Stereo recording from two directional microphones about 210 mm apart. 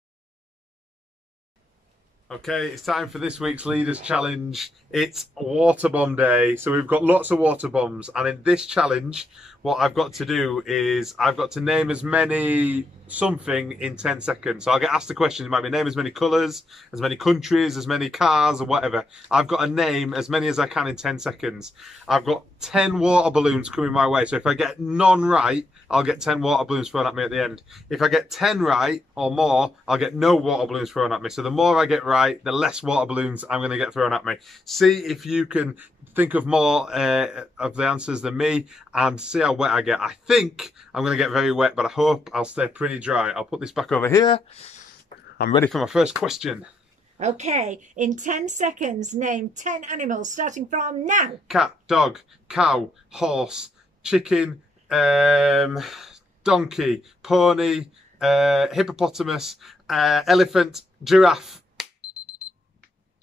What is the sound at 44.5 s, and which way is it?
Speech, 30° left (ahead or behind).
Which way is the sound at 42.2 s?
5° right (ahead or behind).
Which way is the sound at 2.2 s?
Centre (ahead or behind).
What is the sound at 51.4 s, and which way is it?
Speech, centre (ahead or behind).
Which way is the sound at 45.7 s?
Centre (ahead or behind).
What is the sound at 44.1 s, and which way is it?
Speech, 20° left (ahead or behind).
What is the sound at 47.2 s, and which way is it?
A woman's voice, 35° right (ahead or behind).